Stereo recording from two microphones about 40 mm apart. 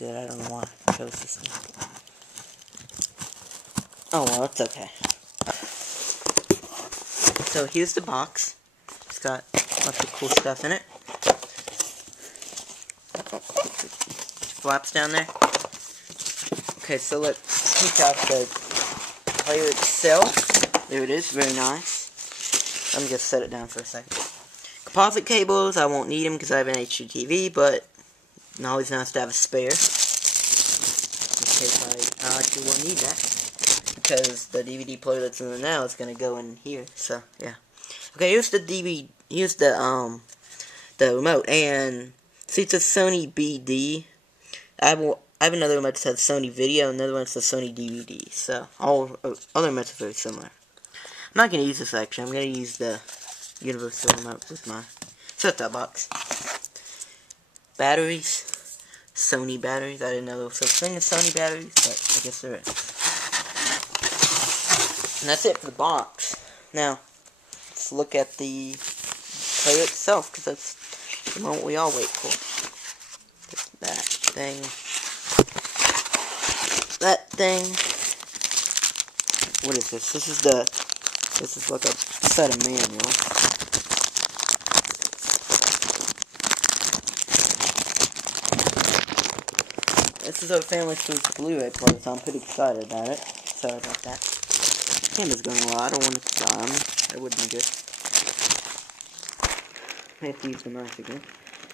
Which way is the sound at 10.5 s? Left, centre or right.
Centre.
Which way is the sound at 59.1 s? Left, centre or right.
Right.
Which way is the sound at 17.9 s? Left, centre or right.
Left.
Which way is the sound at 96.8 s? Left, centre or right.
Centre.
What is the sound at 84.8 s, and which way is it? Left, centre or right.
Crumpling, left.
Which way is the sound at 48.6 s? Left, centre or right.
Centre.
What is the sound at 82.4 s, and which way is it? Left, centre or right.
Speech, left.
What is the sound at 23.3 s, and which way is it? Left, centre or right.
Speech, left.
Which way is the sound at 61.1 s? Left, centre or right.
Centre.